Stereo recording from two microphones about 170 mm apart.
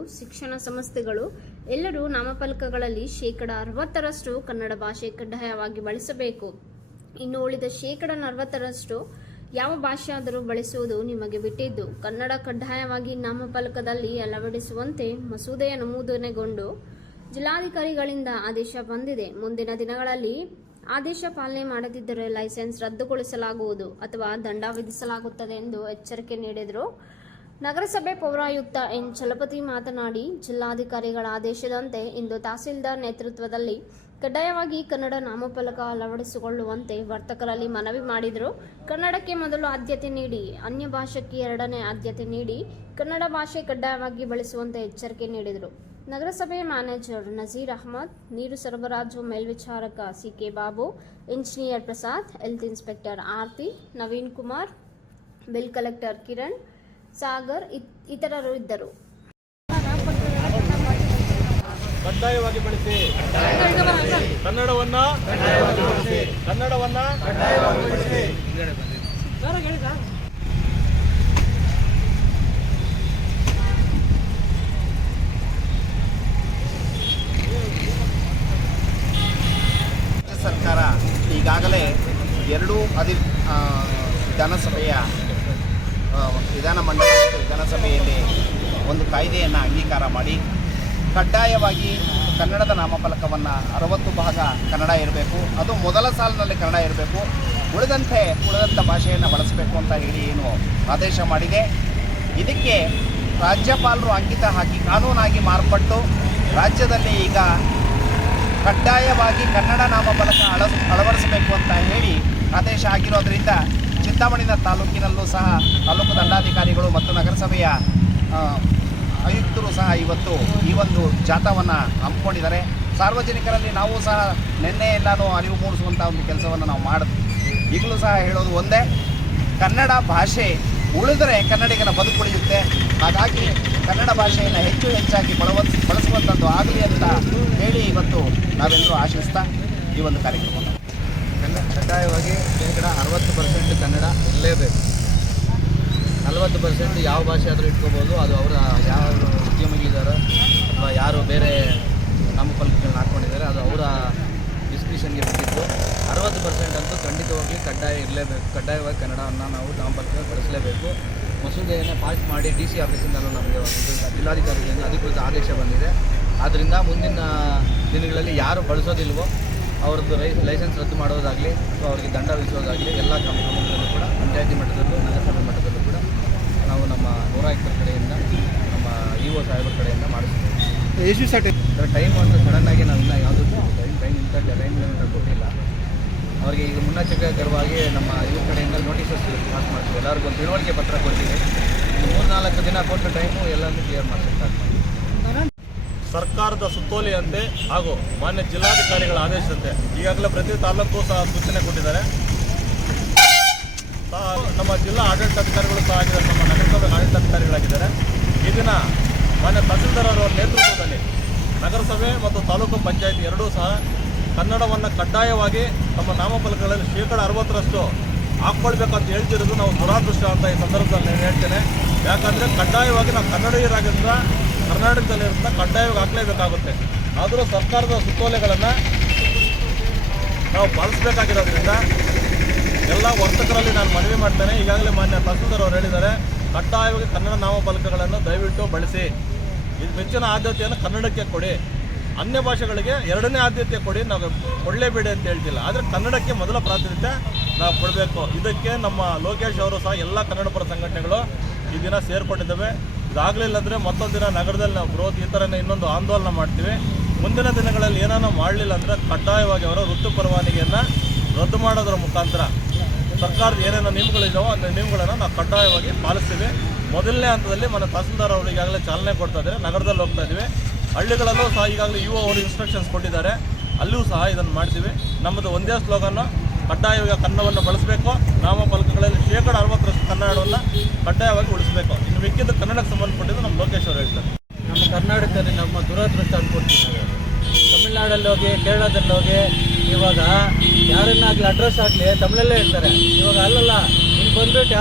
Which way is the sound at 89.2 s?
Centre (ahead or behind).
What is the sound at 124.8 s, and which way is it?
Speech, centre (ahead or behind).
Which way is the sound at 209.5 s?
Centre (ahead or behind).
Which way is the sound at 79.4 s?
Centre (ahead or behind).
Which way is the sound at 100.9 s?
Centre (ahead or behind).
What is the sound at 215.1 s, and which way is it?
Speech, 30° right (ahead or behind).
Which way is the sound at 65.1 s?
Centre (ahead or behind).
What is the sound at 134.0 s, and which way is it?
Speech, centre (ahead or behind).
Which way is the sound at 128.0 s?
Centre (ahead or behind).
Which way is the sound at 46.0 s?
20° left (ahead or behind).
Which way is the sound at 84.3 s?
Centre (ahead or behind).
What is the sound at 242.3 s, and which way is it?
Speech, 5° right (ahead or behind).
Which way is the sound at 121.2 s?
Centre (ahead or behind).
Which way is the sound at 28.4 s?
30° left (ahead or behind).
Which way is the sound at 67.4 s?
15° left (ahead or behind).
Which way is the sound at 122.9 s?
5° right (ahead or behind).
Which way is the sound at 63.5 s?
25° left (ahead or behind).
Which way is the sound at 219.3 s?
Centre (ahead or behind).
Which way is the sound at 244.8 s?
5° right (ahead or behind).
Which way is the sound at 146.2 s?
Centre (ahead or behind).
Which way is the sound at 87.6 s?
Centre (ahead or behind).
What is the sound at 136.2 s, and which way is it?
Speech, centre (ahead or behind).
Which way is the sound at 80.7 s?
Centre (ahead or behind).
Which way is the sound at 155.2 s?
Centre (ahead or behind).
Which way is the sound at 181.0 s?
60° right (ahead or behind).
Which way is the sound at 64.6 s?
35° right (ahead or behind).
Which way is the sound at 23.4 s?
55° right (ahead or behind).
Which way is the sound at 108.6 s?
Centre (ahead or behind).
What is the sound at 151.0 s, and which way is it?
Speech, centre (ahead or behind).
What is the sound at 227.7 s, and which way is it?
Speech, centre (ahead or behind).